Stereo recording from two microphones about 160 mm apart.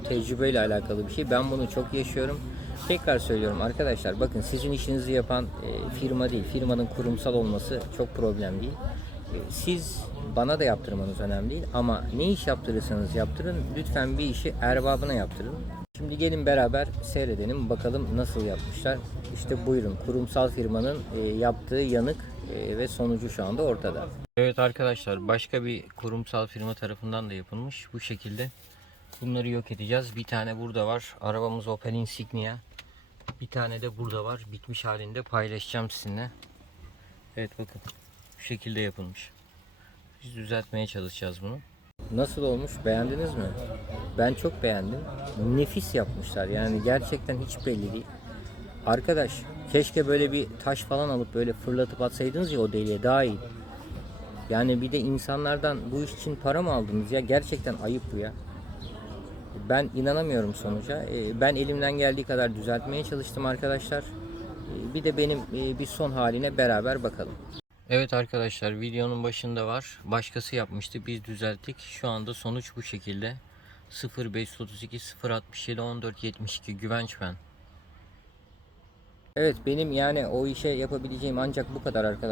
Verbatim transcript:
Tecrübeyle alakalı bir şey. Ben bunu çok yaşıyorum. Tekrar söylüyorum arkadaşlar, bakın sizin işinizi yapan e, firma değil, firmanın kurumsal olması çok problem değil. E, siz bana da yaptırmanız önemli değil ama ne iş yaptırırsanız yaptırın, lütfen bir işi erbabına yaptırın. Şimdi gelin beraber seyredelim, bakalım nasıl yapmışlar. İşte buyurun, kurumsal firmanın e, yaptığı yanık e, ve sonucu şu anda ortada. Evet arkadaşlar, başka bir kurumsal firma tarafından da yapılmış bu şekilde. Bunları yok edeceğiz. Bir tane burada var. Arabamız Opel Insignia. Bir tane de burada var. Bitmiş halinde paylaşacağım sizinle. Evet bakın. Bu şekilde yapılmış. Biz düzeltmeye çalışacağız bunu. Nasıl olmuş? Beğendiniz mi? Ben çok beğendim. Nefis yapmışlar. Yani gerçekten hiç belli değil. Arkadaş, keşke böyle bir taş falan alıp böyle fırlatıp atsaydınız ya o deliğe, daha iyi. Yani bir de insanlardan bu iş için para mı aldınız ya? Gerçekten ayıp bu ya. Ben inanamıyorum sonuca. Ben elimden geldiği kadar düzeltmeye çalıştım arkadaşlar. Bir de benim bir son haline beraber bakalım. Evet arkadaşlar, videonun başında var. Başkası yapmıştı, biz düzelttik. Şu anda sonuç bu şekilde. sıfır beş otuz iki sıfır altmış yedi on dört yetmiş iki Güvenç ben. Evet, benim yani o işe yapabileceğim ancak bu kadar arkadaşlar.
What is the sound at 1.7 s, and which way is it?
Speech, 45° left (ahead or behind).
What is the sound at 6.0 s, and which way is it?
Speech, 20° right (ahead or behind).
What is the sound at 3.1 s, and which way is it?
Speech, 15° left (ahead or behind).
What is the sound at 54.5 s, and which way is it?
Speech, 15° left (ahead or behind).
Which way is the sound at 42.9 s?
15° left (ahead or behind).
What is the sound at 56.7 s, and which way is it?
Speech, 15° left (ahead or behind).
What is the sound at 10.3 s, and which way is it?
Speech, 15° left (ahead or behind).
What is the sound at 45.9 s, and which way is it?
Speech, 15° left (ahead or behind).